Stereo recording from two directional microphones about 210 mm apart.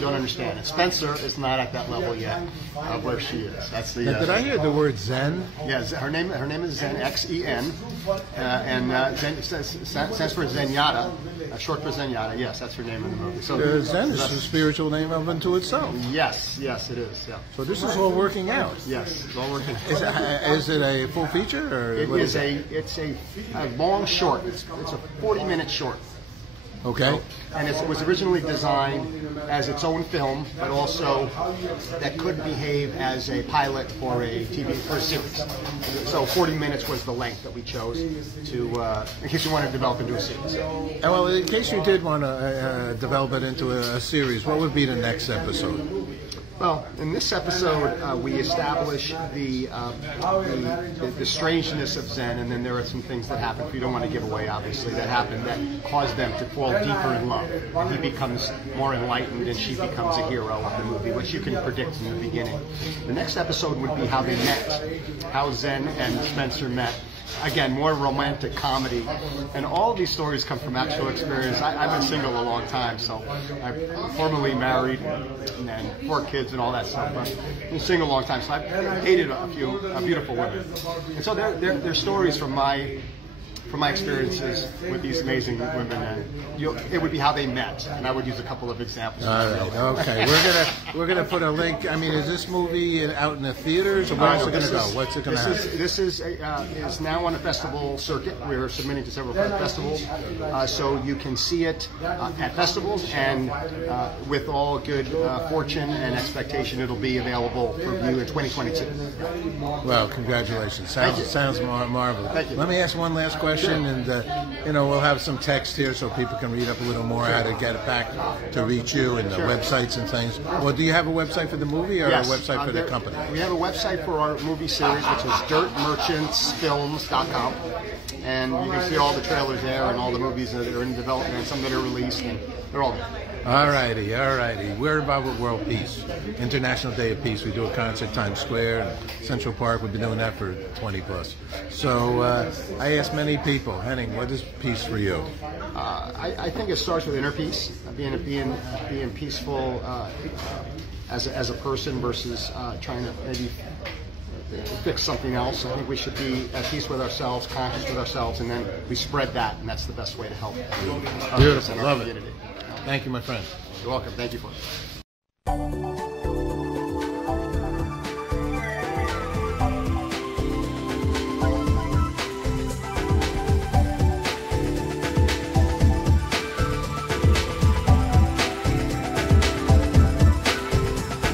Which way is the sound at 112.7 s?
15° right (ahead or behind).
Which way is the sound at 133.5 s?
15° right (ahead or behind).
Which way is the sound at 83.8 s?
10° left (ahead or behind).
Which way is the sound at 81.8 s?
10° left (ahead or behind).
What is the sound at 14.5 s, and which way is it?
Speech, 20° right (ahead or behind).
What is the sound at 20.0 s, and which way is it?
Speech, 20° right (ahead or behind).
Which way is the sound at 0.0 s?
5° left (ahead or behind).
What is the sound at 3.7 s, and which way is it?
Speech, centre (ahead or behind).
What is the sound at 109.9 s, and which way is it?
A man's voice, 20° right (ahead or behind).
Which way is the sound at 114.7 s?
15° right (ahead or behind).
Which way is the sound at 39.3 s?
5° left (ahead or behind).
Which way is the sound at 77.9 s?
5° left (ahead or behind).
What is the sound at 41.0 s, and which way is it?
A man's voice, 25° right (ahead or behind).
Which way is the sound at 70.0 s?
10° left (ahead or behind).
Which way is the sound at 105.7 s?
Centre (ahead or behind).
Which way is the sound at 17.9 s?
15° right (ahead or behind).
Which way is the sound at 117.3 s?
20° right (ahead or behind).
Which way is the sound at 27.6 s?
5° left (ahead or behind).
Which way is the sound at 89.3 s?
20° right (ahead or behind).